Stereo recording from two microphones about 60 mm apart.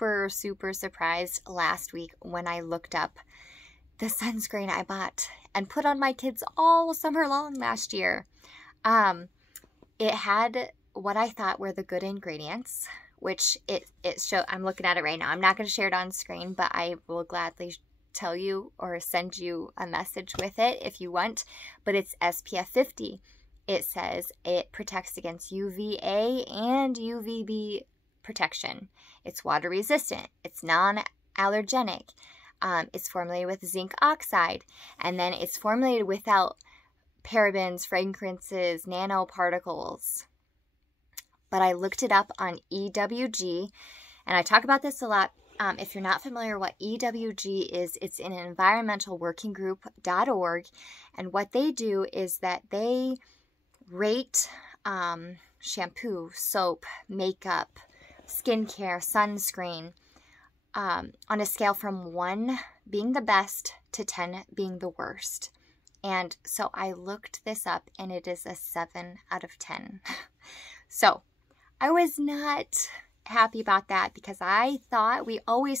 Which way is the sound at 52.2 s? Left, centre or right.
Centre.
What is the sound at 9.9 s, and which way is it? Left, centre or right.
A woman's voice, centre.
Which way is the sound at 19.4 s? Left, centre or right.
Right.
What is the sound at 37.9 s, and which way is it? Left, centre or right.
A woman's voice, centre.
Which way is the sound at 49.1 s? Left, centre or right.
Centre.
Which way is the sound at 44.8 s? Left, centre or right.
Centre.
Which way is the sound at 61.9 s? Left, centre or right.
Right.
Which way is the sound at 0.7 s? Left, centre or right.
Centre.